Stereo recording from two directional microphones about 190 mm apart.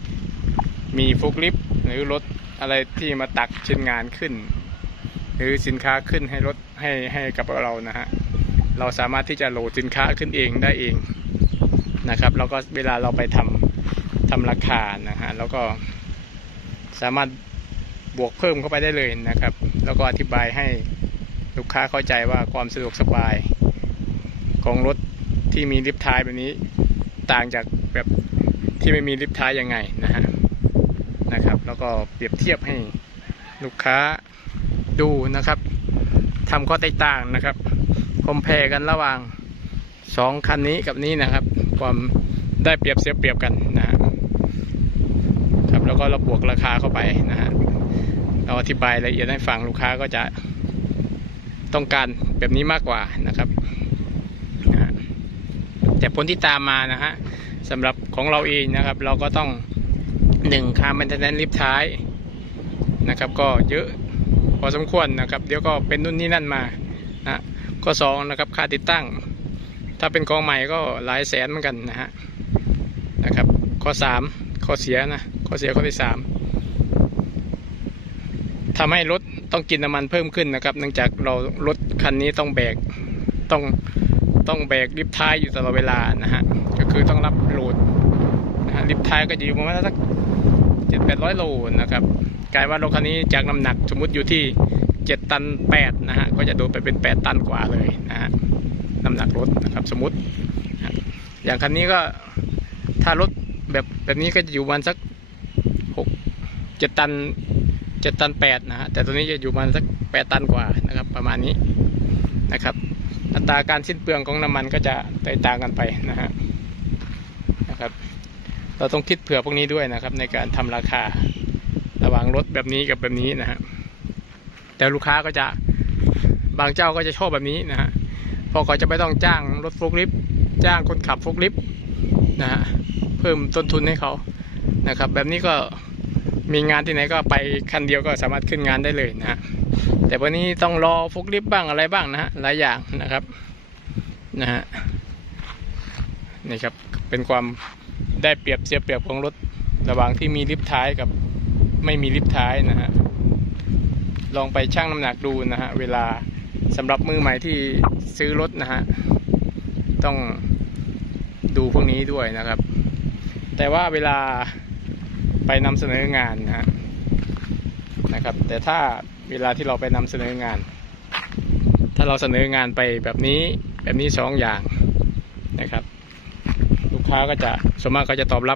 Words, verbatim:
มีฟอร์คลิฟต์หรือรถอะไรที่มาตักชิ้นงานขึ้นหรือสินค้าขึ้นให้รถให้ให้กับเรานะฮะเราสามารถที่จะโหลดสินค้าขึ้นเองได้เองนะครับแล้วก็เวลาเราไปทำทำราคานะฮะแล้วก็สามารถบวกเพิ่มเข้าไปได้เลยนะครับแล้วก็อธิบายให้ลูกค้าเข้าใจว่าความสะดวกสบายของรถที่มีลิฟท์ท้ายแบบนี้ต่างจากแบบที่ไม่มีลิฟท์ท้ายยังไงนะฮะนะครับแล้วก็เปรียบเทียบให้ลูกค้าดูนะครับทำข้อแตกต่างนะครับคอมเพลกันระหว่างสองคันนี้กับนี้นะครับความได้เปรียบเสียเปรียบกันนะฮะครับแล้วก็เราบวกราคาเข้าไปนะฮะเราอธิบายละเอียดให้ฟังลูกค้าก็จะต้องการแบบนี้มากกว่านะครับแต่ผลที่ตามมานะฮะสำหรับของเราเองนะครับเราก็ต้องหนึ่งค่าแมนเทนแนนซ์ลิฟท์ท้ายนะครับก็เยอะพอสมควรนะครับเดี๋ยวก็เป็นนู่นนี่นั่นมานะก็สองนะครับค่าติดตั้งถ้าเป็นกองใหม่ก็หลายแสนเหมือนกันนะฮะนะครับข้อสามข้อเสียนะข้อเสียข้อที่สามทำให้รถต้องกินน้ำมันเพิ่มขึ้นนะครับเนื่องจากเรารถคันนี้ต้องแบกต้องต้องแบกลิฟท์ท้ายอยู่ตลอดเวลานะฮะก็คือต้องรับโหลดนะฮะลิฟท์ท้ายก็จะอยู่ประมาณสักเจ็ดแปดร้อยโลนะครับกลายว่ารถคันนี้จากน้ำหนักสมมุติอยู่ที่เจ็ดตันแปดนะฮะก็จะโดดไปเป็นแปดตันกว่าเลยนะฮะน้ำหนักรถนะครับสมมุติอย่างคันนี้ก็ถ้ารถแบบแบบนี้ก็จะอยู่ประมาณสักหกเจ็ดตันเจ็ดตันแปดนะฮะแต่ตัวนี้จะอยู่ประมาณสักแปดตันกว่านะครับประมาณนี้นะครับอัตราการสิ้นเปลืองของน้ำมันก็จะแตกต่างกันไปนะฮะนะครับเราต้องคิดเผื่อพวกนี้ด้วยนะครับในการทำราคาระหว่างรถแบบนี้กับแบบนี้นะฮะแต่ลูกค้าก็จะบางเจ้าก็จะชอบแบบนี้นะฮะเพราะเขาจะไม่ต้องจ้างรถฟอร์คลิฟต์จ้างคนขับฟอร์คลิฟต์นะฮะเพิ่มต้นทุนให้เขานะครับแบบนี้ก็มีงานที่ไหนก็ไปคันเดียวก็สามารถขึ้นงานได้เลยนะฮะแต่วันนี้ต้องรอฟอร์คลิฟต์บ้างอะไรบ้างนะฮะหลายอย่างนะครับนะฮะนี่ครับเป็นความได้เปรียบเสียเปรียบของรถระหว่างที่มีลิฟท์ท้ายกับไม่มีลิฟท์ท้ายนะฮะลองไปชั่งน้ำหนักดูนะฮะเวลาสำหรับมือใหม่ที่ซื้อรถนะฮะต้องดูพวกนี้ด้วยนะครับแต่ว่าเวลาไปนำเสนองานนะฮะนะครับแต่ถ้าเวลาที่เราไปนำเสนองานถ้าเราเสนองานไปแบบนี้แบบนี้สองอย่างนะครับลูกค้าก็จะส่วนมากก็จะตอบรับ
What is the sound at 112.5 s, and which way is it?
Speech, 15° left (ahead or behind).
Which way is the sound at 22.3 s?
15° left (ahead or behind).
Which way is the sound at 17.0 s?
15° left (ahead or behind).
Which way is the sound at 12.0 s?
15° left (ahead or behind).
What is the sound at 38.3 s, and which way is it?
Speech, 15° left (ahead or behind).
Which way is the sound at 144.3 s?
Centre (ahead or behind).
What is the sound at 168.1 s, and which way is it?
Speech, 15° left (ahead or behind).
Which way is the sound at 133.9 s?
20° left (ahead or behind).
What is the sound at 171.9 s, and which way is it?
Speech, 35° left (ahead or behind).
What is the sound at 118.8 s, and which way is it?
Speech, 15° left (ahead or behind).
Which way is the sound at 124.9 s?
15° left (ahead or behind).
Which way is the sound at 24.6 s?
15° left (ahead or behind).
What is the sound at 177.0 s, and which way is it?
Speech, 30° left (ahead or behind).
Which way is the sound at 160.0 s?
15° left (ahead or behind).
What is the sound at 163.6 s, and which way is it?
Speech, 25° left (ahead or behind).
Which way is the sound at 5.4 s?
10° left (ahead or behind).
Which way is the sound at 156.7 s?
15° left (ahead or behind).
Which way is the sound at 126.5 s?
15° left (ahead or behind).